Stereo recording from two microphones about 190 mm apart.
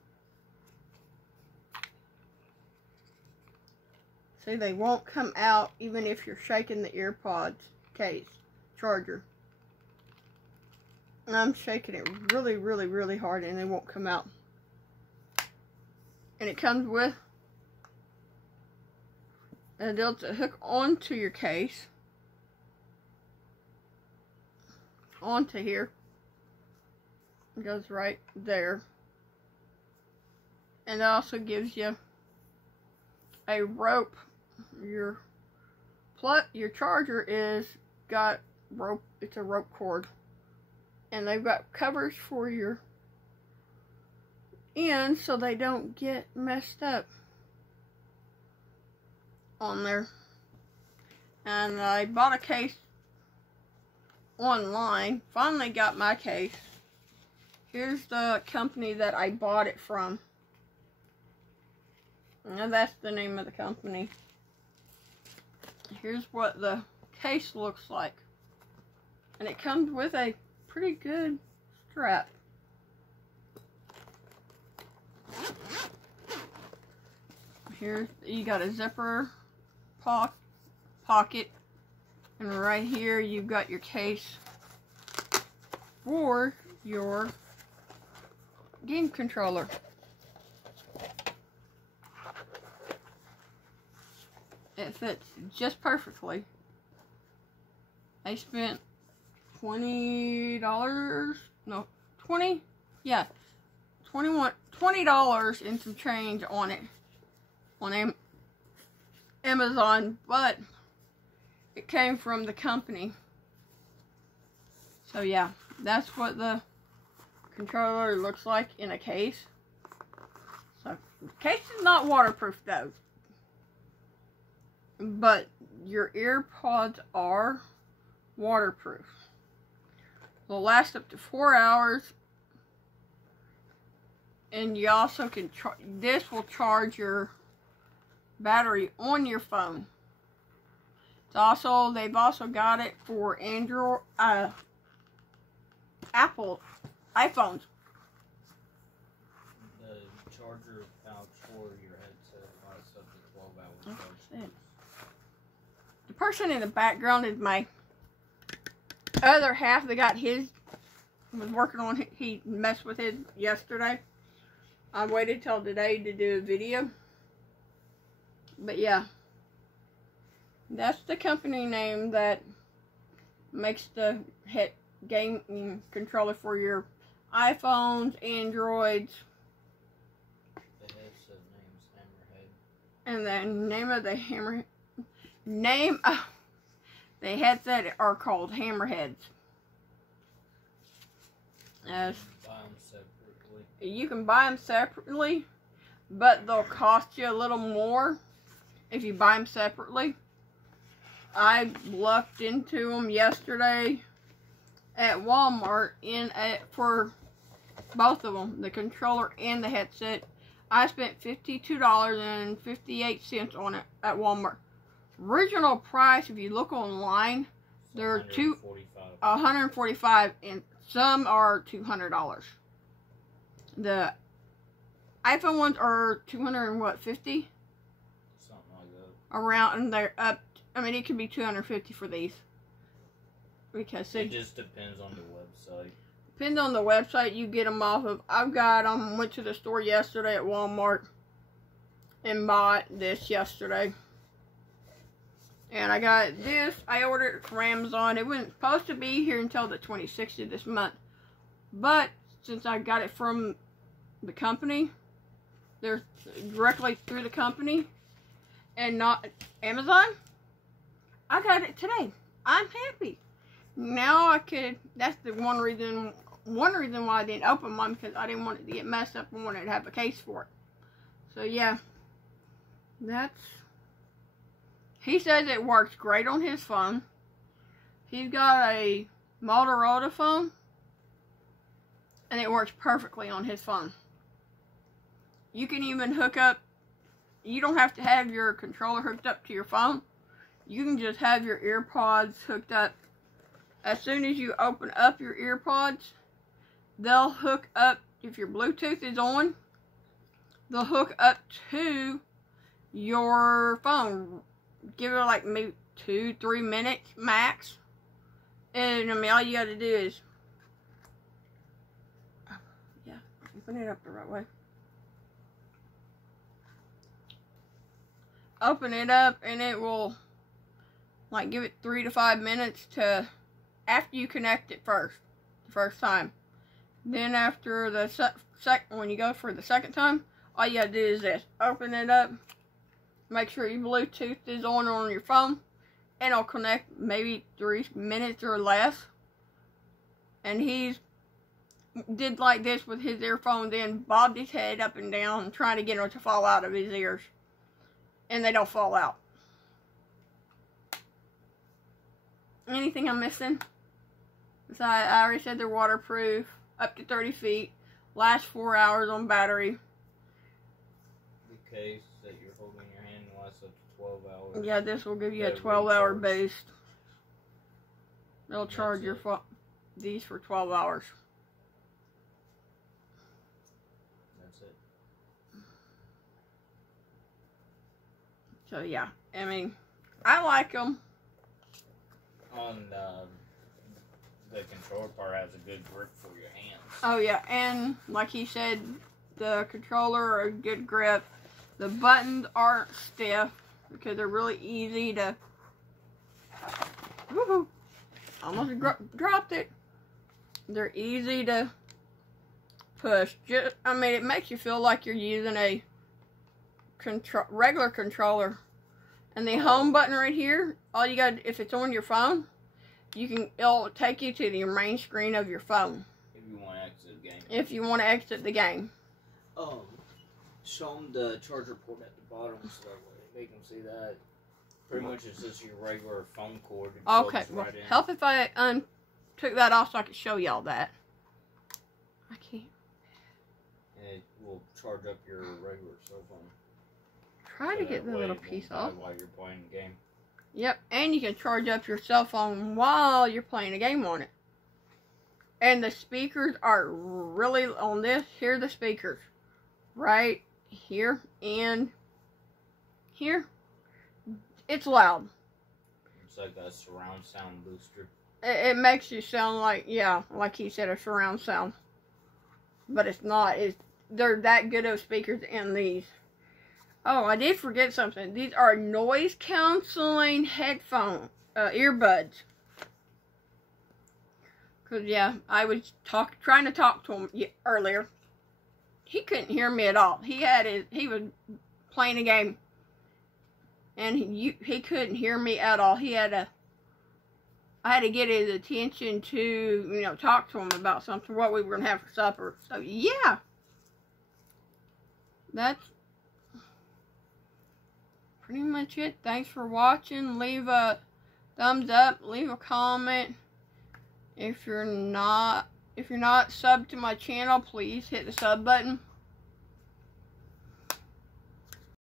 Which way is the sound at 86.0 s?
Centre (ahead or behind).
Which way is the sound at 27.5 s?
10° right (ahead or behind).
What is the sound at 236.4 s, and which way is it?
Speech, centre (ahead or behind).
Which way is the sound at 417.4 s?
5° left (ahead or behind).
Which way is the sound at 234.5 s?
30° left (ahead or behind).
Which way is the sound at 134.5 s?
Centre (ahead or behind).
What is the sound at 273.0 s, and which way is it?
Speech, 10° left (ahead or behind).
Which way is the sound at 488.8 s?
Centre (ahead or behind).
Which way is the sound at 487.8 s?
5° right (ahead or behind).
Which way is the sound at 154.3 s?
10° left (ahead or behind).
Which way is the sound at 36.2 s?
5° right (ahead or behind).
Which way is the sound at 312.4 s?
5° right (ahead or behind).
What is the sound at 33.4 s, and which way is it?
Speech, 5° right (ahead or behind).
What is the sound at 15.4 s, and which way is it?
Finger snapping, 5° right (ahead or behind).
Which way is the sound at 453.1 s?
5° right (ahead or behind).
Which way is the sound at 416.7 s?
25° left (ahead or behind).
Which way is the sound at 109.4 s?
Centre (ahead or behind).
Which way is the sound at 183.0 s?
5° left (ahead or behind).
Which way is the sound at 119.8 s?
15° right (ahead or behind).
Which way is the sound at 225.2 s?
Centre (ahead or behind).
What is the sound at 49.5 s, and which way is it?
Speech, centre (ahead or behind).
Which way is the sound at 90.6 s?
40° left (ahead or behind).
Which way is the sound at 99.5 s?
15° left (ahead or behind).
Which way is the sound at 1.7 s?
10° right (ahead or behind).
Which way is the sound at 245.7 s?
5° left (ahead or behind).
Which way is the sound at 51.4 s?
5° left (ahead or behind).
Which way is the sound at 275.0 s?
5° left (ahead or behind).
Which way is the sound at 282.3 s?
5° left (ahead or behind).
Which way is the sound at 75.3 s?
5° right (ahead or behind).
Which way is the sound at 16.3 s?
5° right (ahead or behind).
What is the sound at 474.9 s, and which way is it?
Speech, centre (ahead or behind).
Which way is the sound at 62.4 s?
10° right (ahead or behind).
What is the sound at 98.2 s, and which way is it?
Speech, centre (ahead or behind).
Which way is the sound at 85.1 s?
5° right (ahead or behind).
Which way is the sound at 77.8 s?
Centre (ahead or behind).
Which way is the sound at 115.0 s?
5° left (ahead or behind).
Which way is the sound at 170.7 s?
Centre (ahead or behind).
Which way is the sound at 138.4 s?
Centre (ahead or behind).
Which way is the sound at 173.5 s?
10° left (ahead or behind).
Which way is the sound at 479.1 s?
Centre (ahead or behind).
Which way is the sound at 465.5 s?
5° right (ahead or behind).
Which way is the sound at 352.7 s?
10° left (ahead or behind).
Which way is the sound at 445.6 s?
5° right (ahead or behind).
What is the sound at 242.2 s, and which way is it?
Speech, centre (ahead or behind).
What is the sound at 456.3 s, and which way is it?
Speech, 30° left (ahead or behind).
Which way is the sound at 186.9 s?
5° left (ahead or behind).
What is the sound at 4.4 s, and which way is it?
Speech, 15° right (ahead or behind).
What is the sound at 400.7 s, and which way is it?
A woman's voice, 5° left (ahead or behind).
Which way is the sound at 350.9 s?
15° left (ahead or behind).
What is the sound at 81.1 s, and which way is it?
Speech, centre (ahead or behind).